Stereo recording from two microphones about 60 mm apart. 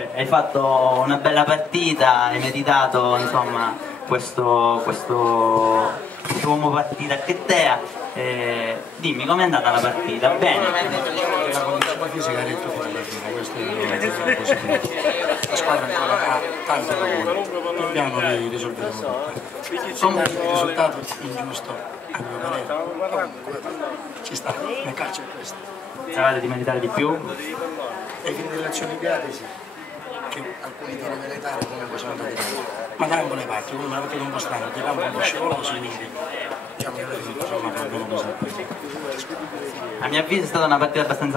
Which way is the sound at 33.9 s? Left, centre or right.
Centre.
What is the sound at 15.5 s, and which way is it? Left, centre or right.
Music, centre.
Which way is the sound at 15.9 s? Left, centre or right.
Centre.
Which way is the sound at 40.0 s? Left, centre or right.
Centre.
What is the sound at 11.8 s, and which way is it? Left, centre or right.
Speech, centre.